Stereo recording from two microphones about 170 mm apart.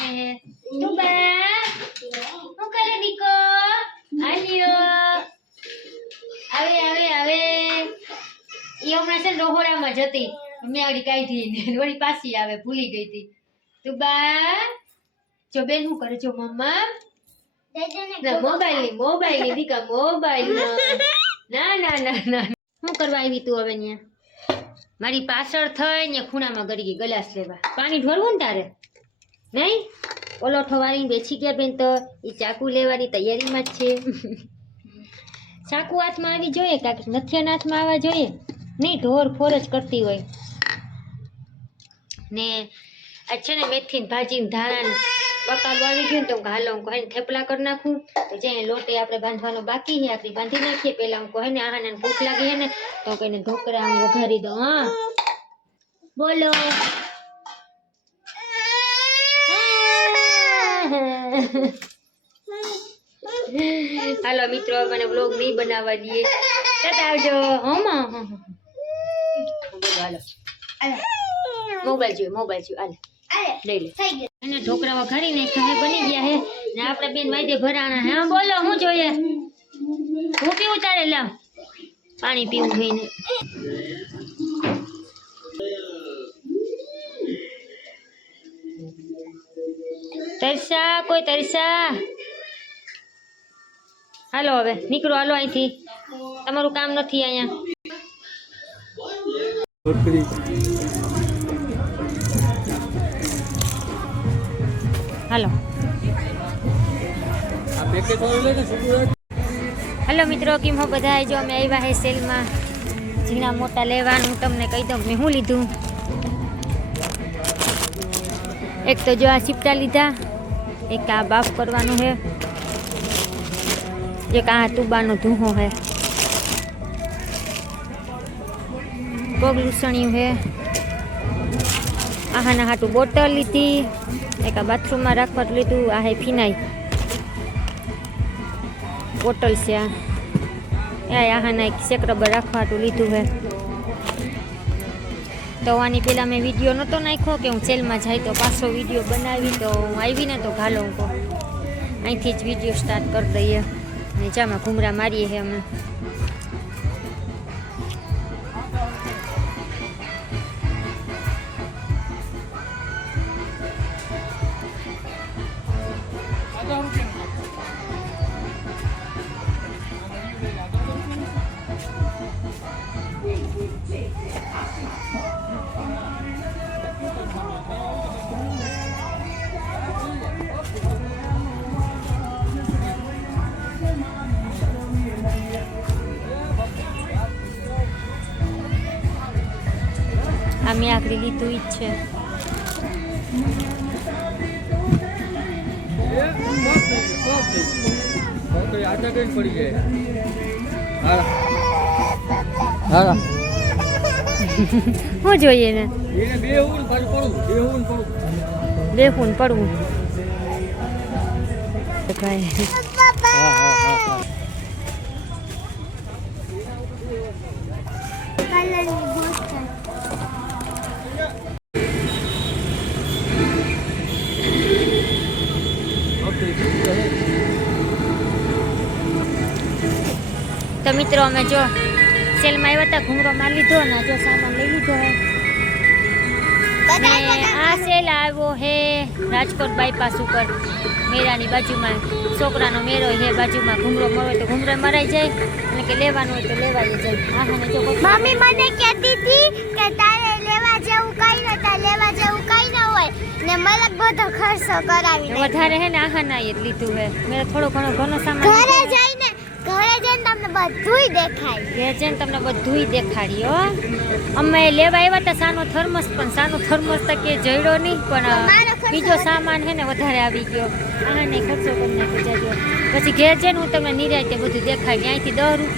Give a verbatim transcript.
Tu ba? શું કરે દીકો? આલ્યો. આવે આવે આવે. ઈ હમણાં છે રોહોડામાં જતી. મેં આવડી કાઢી ને વળી પાછી આવે ભૂલી ગઈ હતી. તું બા જો બેન શું કરે જો મમ્મા ના મોબાઈલ ની મોબાઈલ ની દીકા મોબાઈલ ના ના ના ના શું કરવા આવી તું હવે ન્યા મારી પાછળ થઈ ને ખૂણામાં ગળી ગઈ ગ્લાસ લેવા પાણી ઢોળવું ને તારે નહીં ઓલો ઠવારી બેસી ગયા બેન તો એ ચાકુ લેવાની તૈયારીમાં જ છે ચાકુ હાથમાં આવી જોઈએ કાંઈક નથિયાના હાથમાં આવવા જોઈએ નહીં ઢોર ફોર જ કરતી હોય ને આ છે ને મેથી ભાજી ધાણા બકાલું આવી ગયું તો હું હાલો હું કહે થેપલા કરી નાખું તો જે લોટે આપણે બાંધવાનો બાકી છે આપણે બાંધી નાખીએ પહેલાં હું કહે ને આહાને ભૂખ લાગી છે ને તો કહીને ઢોકળા હું વઘારી દઉં હા બોલો હાલો મિત્રો મને વ્લોગ નહીં બનાવવા દઈએ ચાલ આવજો હમા હાલો મોબાઈલ જોઈએ મોબાઈલ જોઈએ હાલ લઈ લે અને ઢોકળા વઘારી ને ખાય બની ગયા હે ને આપણે બેન વાયદે ભરાણા હા બોલો હું જોઈએ હું પીવું તારે લાવ પાણી પીવું જોઈને તરસા કોઈ તરસા હાલો હવે નીકળો હાલો અહીંથી તમારું કામ નથી અહીંયા હેલો મિત્રો કેમ હો બધા જો અમે આવ્યા હે સેલમાં ઝીણા મોટા લેવાનું તમને કહી દઉં મેં શું લીધું એક તો જો આ ચીપટા લીધા એક આ બાફ કરવાનું છે એક આ તુબાનો ધૂહો છે પગ લૂસણિયું છે આહાના હાટું બોટલ લીધી એક આ બાથરૂમમાં રાખવાનું લીધું આ હે ફિનાઈ બોટલ છે આ આહાના એક સેક્રબર રાખવાનું લીધું છે તો આની પહેલાં મેં વિડીયો નહોતો નાખ્યો કે હું સેલમાં જાય તો પાછો વિડીયો બનાવી તો હું આવીને તો ઘાલો હું કહું અહીંથી જ વિડીયો સ્ટાર્ટ કરી દઈએ ને જામાં ઘૂમરા મારીએ છે અમે અમે આખરી લીધું જ છે શું જોઈએ ને બેહુન પડવું તો મિત્રો અમે જો સેલમાં આવ્યા હતા ઘૂમરો મારી લીધો ને જો સામાન લઈ લીધો ને આ સેલ આવ્યો હે રાજકોટ બાયપાસ ઉપર મેળાની બાજુમાં છોકરાનો મેળો હે બાજુમાં ઘૂમરો મળે તો ઘૂમરો મરાઈ જાય અને કે લેવાનું હોય તો લેવાઈ જાય હા હા જો મમ્મી મને કહેતી હતી કે તારે લેવા જેવું કઈ નતા લેવા જેવું કઈ ન હોય ને મને બધો ખર્ચો કરાવી વધારે હે ને આહા ના એ લીધું હે મેં થોડો ઘણો ઘણો સામાન ઘરે જઈને ઘરે જઈને તમને બધુંય દેખાય ઘરે જઈને તમને બધુંય દેખાડ્યો અમે લેવા આવ્યા હતા સાનો થર્મસ પણ સાનો થર્મસ તો કે જડ્યો નહીં પણ બીજો સામાન છે ને વધારે આવી ગયો આને ખર્ચો કરી નાખી જજો પછી ઘેર જઈને હું તમને નિરાંતે બધું દેખાડી અહીંથી દસ રૂપિયા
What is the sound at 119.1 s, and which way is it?
A woman's voice, 10° right (ahead or behind).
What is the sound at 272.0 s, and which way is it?
Speech, 70° left (ahead or behind).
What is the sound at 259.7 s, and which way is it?
A child's voice, 30° left (ahead or behind).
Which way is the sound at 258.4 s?
45° left (ahead or behind).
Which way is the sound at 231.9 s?
40° left (ahead or behind).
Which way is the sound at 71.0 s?
15° right (ahead or behind).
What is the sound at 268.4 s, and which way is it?
Speech, 60° left (ahead or behind).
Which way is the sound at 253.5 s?
25° left (ahead or behind).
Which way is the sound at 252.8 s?
30° left (ahead or behind).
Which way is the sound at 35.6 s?
25° left (ahead or behind).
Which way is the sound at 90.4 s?
5° right (ahead or behind).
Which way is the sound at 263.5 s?
Centre (ahead or behind).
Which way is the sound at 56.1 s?
50° right (ahead or behind).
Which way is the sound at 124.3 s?
5° right (ahead or behind).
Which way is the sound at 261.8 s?
10° right (ahead or behind).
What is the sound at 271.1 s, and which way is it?
Speech, 40° right (ahead or behind).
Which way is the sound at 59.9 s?
5° right (ahead or behind).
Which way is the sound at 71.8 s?
5° left (ahead or behind).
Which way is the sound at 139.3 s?
5° right (ahead or behind).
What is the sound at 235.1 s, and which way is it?
Music, 70° left (ahead or behind).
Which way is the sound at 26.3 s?
20° left (ahead or behind).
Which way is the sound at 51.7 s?
10° right (ahead or behind).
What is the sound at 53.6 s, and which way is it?
A child's voice, 35° right (ahead or behind).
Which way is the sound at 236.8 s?
40° left (ahead or behind).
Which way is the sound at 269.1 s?
5° right (ahead or behind).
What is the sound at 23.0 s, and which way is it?
Speech, 25° left (ahead or behind).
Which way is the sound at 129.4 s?
5° right (ahead or behind).